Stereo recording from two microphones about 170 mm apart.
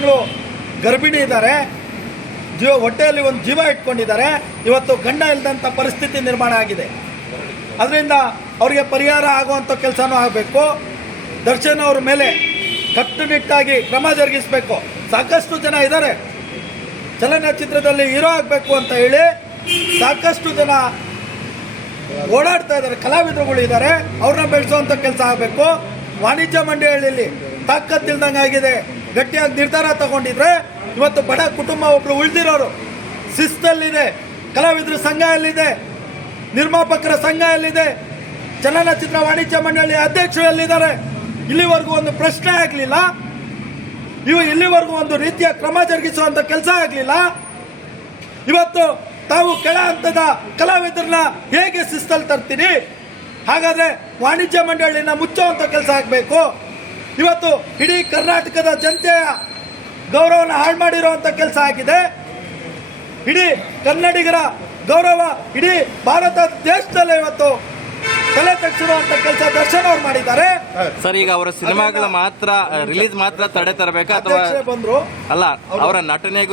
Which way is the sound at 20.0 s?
20° right (ahead or behind).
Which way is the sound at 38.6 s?
15° right (ahead or behind).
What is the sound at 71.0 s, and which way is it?
A man's voice, 30° left (ahead or behind).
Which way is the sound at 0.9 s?
20° right (ahead or behind).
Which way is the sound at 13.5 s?
15° right (ahead or behind).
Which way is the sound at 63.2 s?
15° right (ahead or behind).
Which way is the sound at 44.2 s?
15° right (ahead or behind).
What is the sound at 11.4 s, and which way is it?
A man's voice, 15° right (ahead or behind).